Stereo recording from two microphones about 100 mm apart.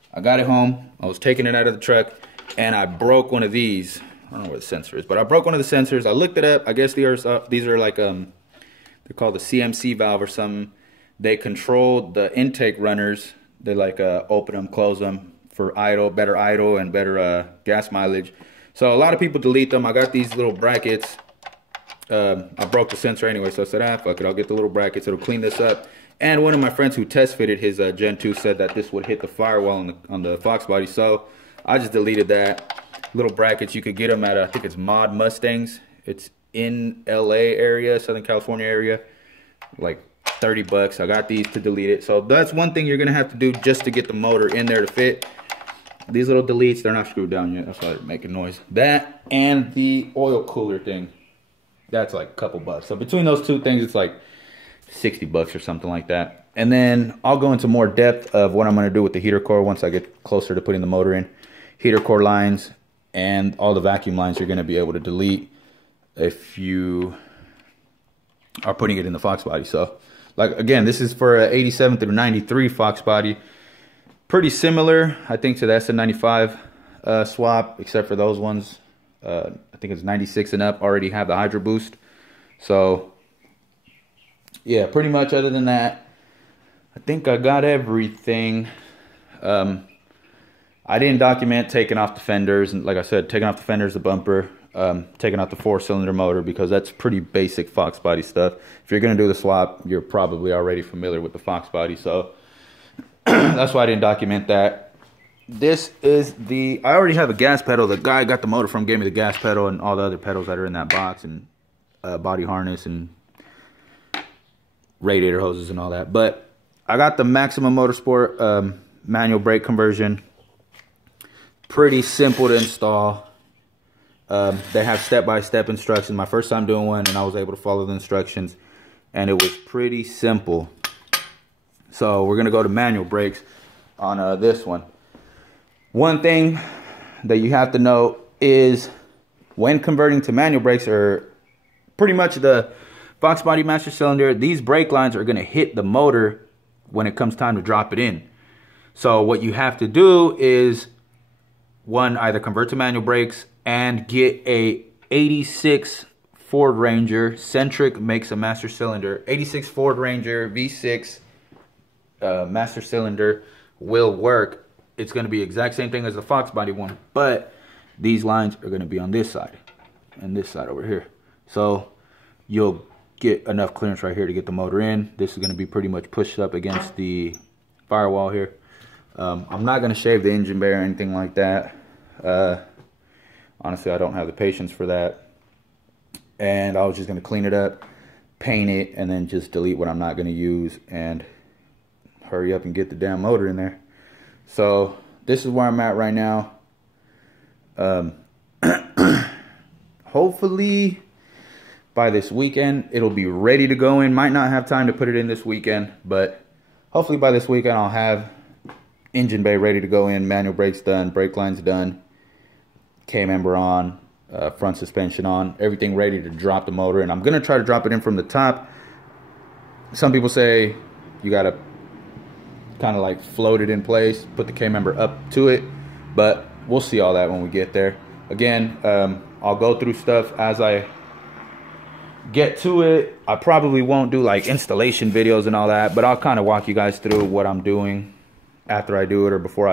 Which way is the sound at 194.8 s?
45° right (ahead or behind).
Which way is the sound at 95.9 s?
15° right (ahead or behind).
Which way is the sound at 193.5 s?
35° right (ahead or behind).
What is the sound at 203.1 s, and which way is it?
Speech, 25° right (ahead or behind).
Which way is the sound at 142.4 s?
15° right (ahead or behind).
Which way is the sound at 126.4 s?
60° right (ahead or behind).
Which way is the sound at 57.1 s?
30° right (ahead or behind).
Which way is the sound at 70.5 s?
25° right (ahead or behind).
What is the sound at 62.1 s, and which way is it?
Speech, 40° right (ahead or behind).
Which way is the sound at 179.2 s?
50° right (ahead or behind).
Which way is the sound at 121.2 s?
45° right (ahead or behind).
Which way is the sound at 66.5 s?
15° right (ahead or behind).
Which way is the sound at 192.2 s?
35° right (ahead or behind).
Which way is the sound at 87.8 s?
30° right (ahead or behind).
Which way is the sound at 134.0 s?
30° right (ahead or behind).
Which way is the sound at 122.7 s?
50° right (ahead or behind).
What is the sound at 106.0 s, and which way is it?
Speech, 25° right (ahead or behind).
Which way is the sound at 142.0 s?
40° right (ahead or behind).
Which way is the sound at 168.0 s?
25° right (ahead or behind).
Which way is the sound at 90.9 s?
30° right (ahead or behind).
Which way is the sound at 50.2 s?
75° right (ahead or behind).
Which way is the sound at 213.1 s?
40° right (ahead or behind).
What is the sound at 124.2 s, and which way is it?
Speech, 40° right (ahead or behind).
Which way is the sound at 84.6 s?
55° right (ahead or behind).